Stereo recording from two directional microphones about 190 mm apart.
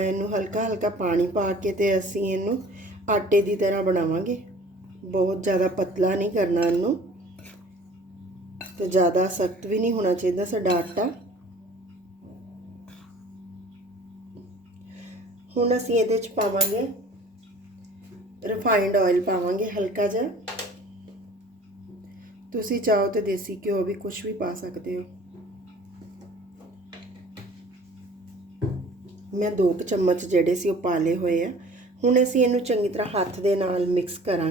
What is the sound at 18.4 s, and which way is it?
Speech, 50° right (ahead or behind).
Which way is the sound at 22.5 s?
50° right (ahead or behind).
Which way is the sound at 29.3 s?
40° right (ahead or behind).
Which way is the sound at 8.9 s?
40° right (ahead or behind).